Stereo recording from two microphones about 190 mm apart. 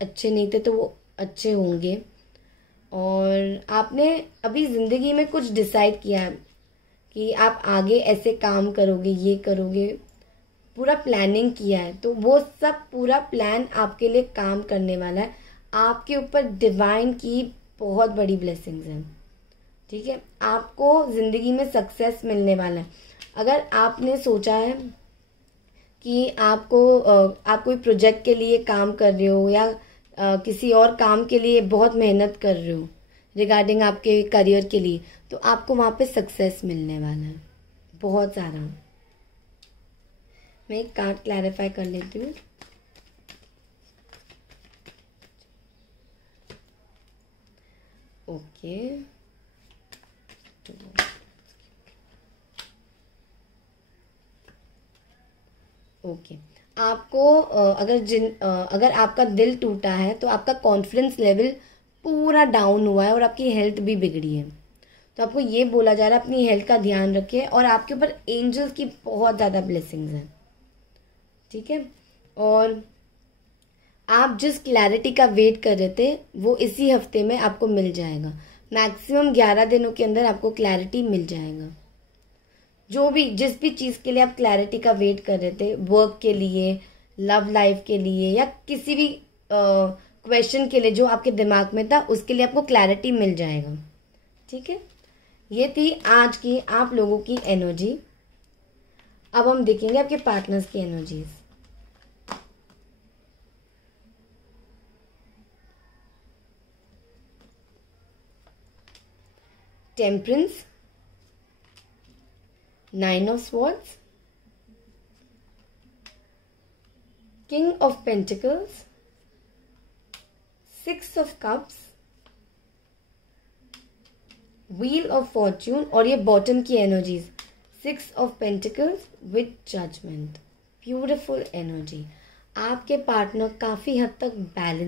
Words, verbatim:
अच्छे नहीं थे तो वो अच्छे होंगे। और आपने अभी ज़िंदगी में कुछ डिसाइड किया है कि आप आगे ऐसे काम करोगे, ये करोगे, पूरा प्लानिंग किया है, तो वो सब पूरा प्लान आपके लिए काम करने वाला है। आपके ऊपर डिवाइन की बहुत बड़ी ब्लेसिंग्स हैं, ठीक है। आपको ज़िंदगी में सक्सेस मिलने वाला है। अगर आपने सोचा है कि आपको आप कोई प्रोजेक्ट के लिए काम कर रहे हो या आ, किसी और काम के लिए बहुत मेहनत कर रहे हो रिगार्डिंग आपके करियर के लिए, तो आपको वहाँ पे सक्सेस मिलने वाला है बहुत सारा। मैं एक कार्ड क्लैरिफाई कर लेती हूँ। Okay, okay okay. आपको अगर जिन अगर आपका दिल टूटा है तो आपका कॉन्फिडेंस लेवल पूरा डाउन हुआ है और आपकी हेल्थ भी बिगड़ी है, तो आपको ये बोला जा रहा है अपनी हेल्थ का ध्यान रखिए। और आपके ऊपर एंजल्स की बहुत ज़्यादा ब्लेसिंग्स हैं, ठीक है। और आप जिस क्लैरिटी का वेट कर रहे थे वो इसी हफ्ते में आपको मिल जाएगा। मैक्सिमम ग्यारह दिनों के अंदर आपको क्लैरिटी मिल जाएगा। जो भी जिस भी चीज़ के लिए आप क्लैरिटी का वेट कर रहे थे, वर्क के लिए, लव लाइफ के लिए या किसी भी क्वेश्चन के लिए जो आपके दिमाग में था, उसके लिए आपको क्लैरिटी मिल जाएगा, ठीक है। ये थी आज की आप लोगों की एनर्जी। अब हम देखेंगे आपके पार्टनर्स की energies. Temperance, nine of swords, king of pentacles, six of cups, wheel of Fortune और ये बॉटम की energies, six of pentacles with judgement. Beautiful energy. आपके पार्टनर काफी हद तक बैलेंस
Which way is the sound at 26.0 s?
50° left (ahead or behind).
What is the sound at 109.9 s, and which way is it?
A woman's voice, 50° left (ahead or behind).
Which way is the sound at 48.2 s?
55° left (ahead or behind).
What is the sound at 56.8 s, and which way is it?
A woman's voice, 50° left (ahead or behind).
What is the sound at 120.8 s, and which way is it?
A woman's voice, 50° left (ahead or behind).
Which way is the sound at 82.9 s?
50° left (ahead or behind).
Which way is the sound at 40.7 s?
50° left (ahead or behind).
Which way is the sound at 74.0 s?
45° left (ahead or behind).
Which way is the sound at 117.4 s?
50° left (ahead or behind).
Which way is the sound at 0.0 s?
50° left (ahead or behind).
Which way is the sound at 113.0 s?
45° left (ahead or behind).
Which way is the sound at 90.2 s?
50° left (ahead or behind).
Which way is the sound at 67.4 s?
50° left (ahead or behind).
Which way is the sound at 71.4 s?
50° left (ahead or behind).